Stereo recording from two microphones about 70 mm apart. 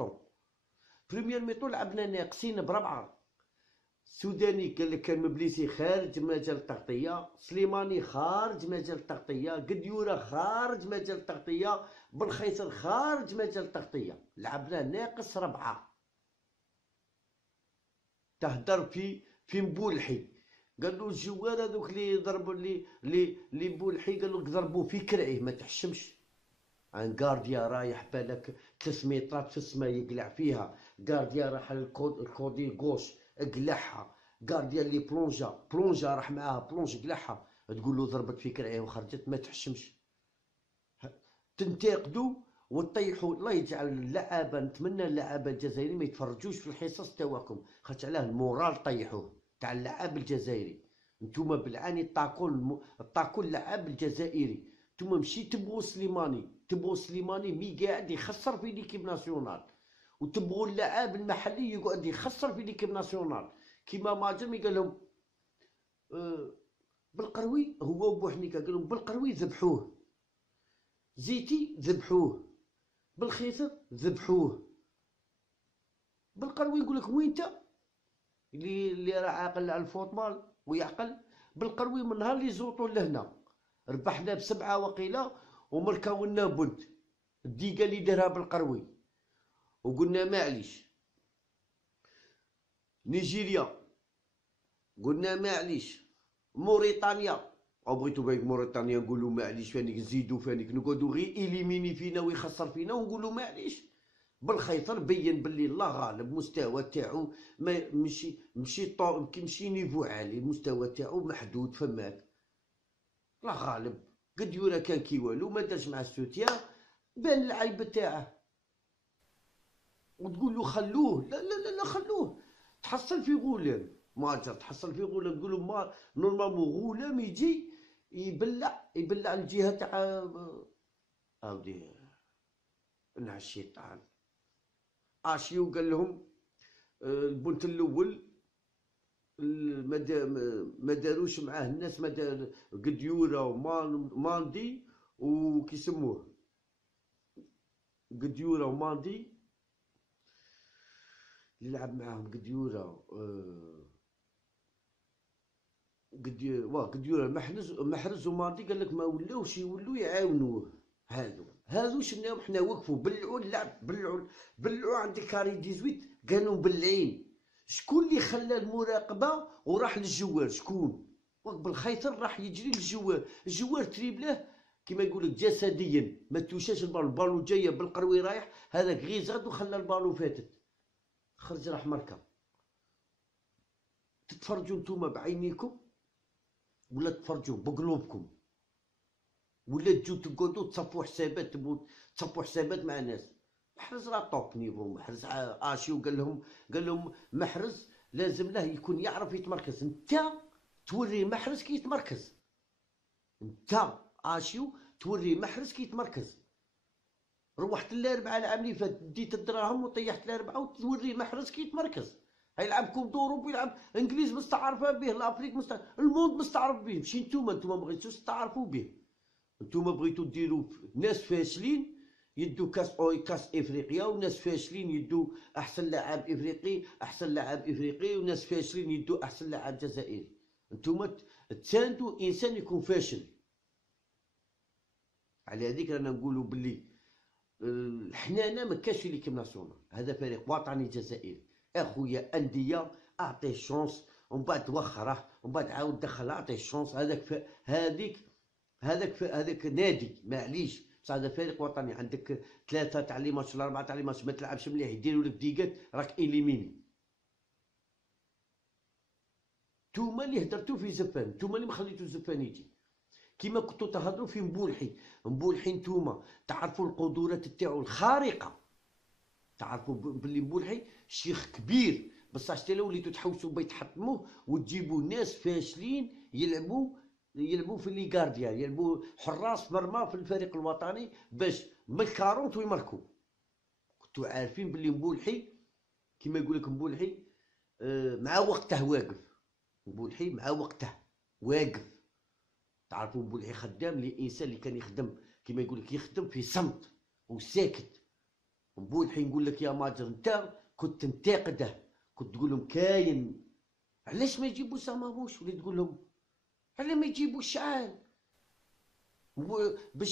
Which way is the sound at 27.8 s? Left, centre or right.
Centre.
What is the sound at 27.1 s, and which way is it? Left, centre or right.
Speech, centre.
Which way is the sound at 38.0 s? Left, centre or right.
Left.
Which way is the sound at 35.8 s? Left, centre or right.
Centre.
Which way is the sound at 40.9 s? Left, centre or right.
Centre.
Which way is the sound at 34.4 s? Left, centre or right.
Left.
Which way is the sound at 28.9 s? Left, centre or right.
Left.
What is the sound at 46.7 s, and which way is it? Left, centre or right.
A man's voice, left.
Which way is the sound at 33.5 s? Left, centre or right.
Left.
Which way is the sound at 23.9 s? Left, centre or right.
Left.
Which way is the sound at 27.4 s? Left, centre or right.
Left.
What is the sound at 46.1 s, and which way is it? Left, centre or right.
Speech, centre.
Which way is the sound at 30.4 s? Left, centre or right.
Left.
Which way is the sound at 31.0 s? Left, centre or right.
Left.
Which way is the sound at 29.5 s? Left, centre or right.
Centre.